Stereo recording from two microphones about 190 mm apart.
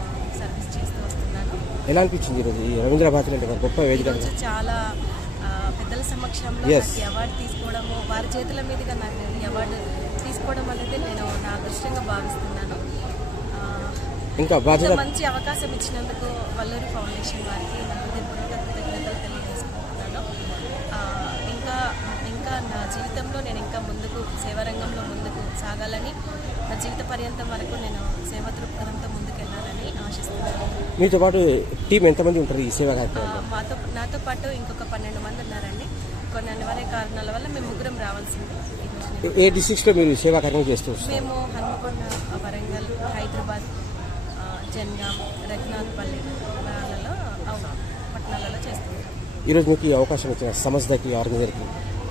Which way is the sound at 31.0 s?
25° left (ahead or behind).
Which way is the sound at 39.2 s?
20° left (ahead or behind).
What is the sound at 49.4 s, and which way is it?
Speech, 20° left (ahead or behind).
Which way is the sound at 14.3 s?
25° left (ahead or behind).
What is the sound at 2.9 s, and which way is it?
Speech, 25° left (ahead or behind).